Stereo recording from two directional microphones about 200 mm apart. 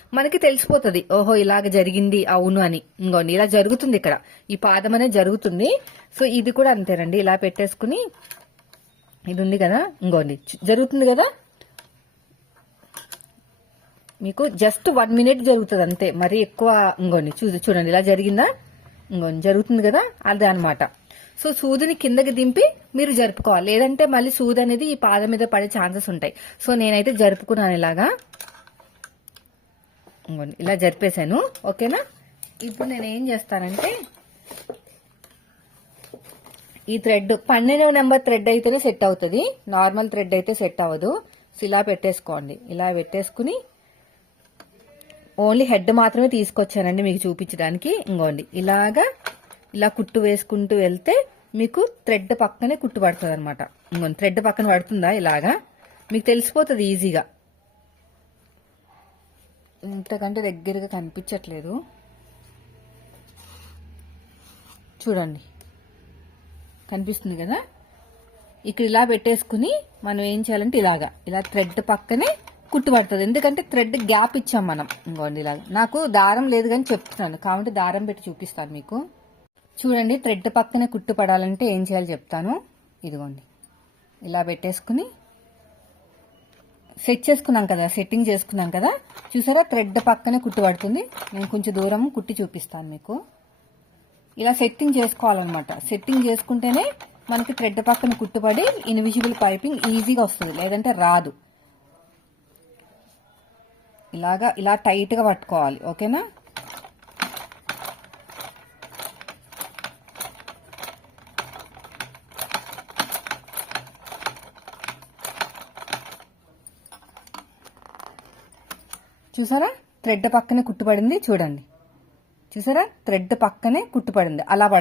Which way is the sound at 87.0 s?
25° left (ahead or behind).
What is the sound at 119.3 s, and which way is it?
Speech, 20° left (ahead or behind).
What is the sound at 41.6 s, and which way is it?
A woman's voice, 25° left (ahead or behind).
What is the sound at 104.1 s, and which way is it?
Speech, 25° left (ahead or behind).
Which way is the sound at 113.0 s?
10° right (ahead or behind).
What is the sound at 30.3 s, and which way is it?
A woman's voice, 40° left (ahead or behind).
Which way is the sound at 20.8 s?
35° left (ahead or behind).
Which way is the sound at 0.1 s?
40° left (ahead or behind).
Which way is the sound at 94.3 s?
25° left (ahead or behind).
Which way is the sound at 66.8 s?
25° left (ahead or behind).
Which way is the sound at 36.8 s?
35° left (ahead or behind).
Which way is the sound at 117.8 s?
25° right (ahead or behind).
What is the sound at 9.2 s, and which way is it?
Speech, 40° left (ahead or behind).